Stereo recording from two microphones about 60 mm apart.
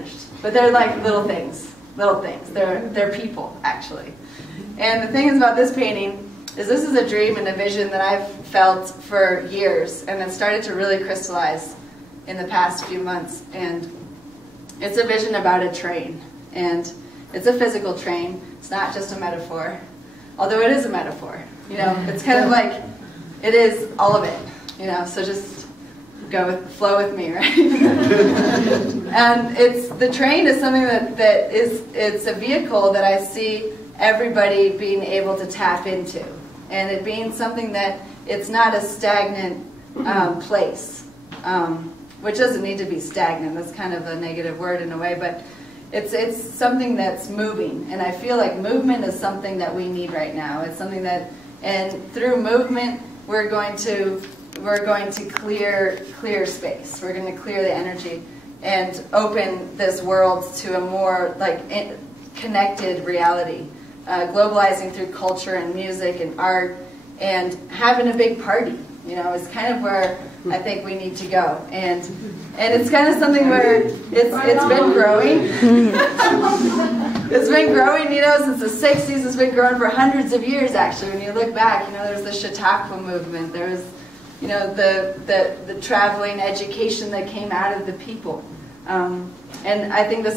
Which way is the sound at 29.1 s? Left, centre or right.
Centre.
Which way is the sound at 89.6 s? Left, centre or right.
Centre.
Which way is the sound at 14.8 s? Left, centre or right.
Centre.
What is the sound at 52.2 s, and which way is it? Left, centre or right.
A woman's voice, centre.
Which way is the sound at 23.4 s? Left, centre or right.
Centre.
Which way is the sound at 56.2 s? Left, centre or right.
Centre.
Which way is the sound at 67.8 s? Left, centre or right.
Centre.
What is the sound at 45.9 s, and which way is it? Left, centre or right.
A woman's voice, centre.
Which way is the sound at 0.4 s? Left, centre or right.
Centre.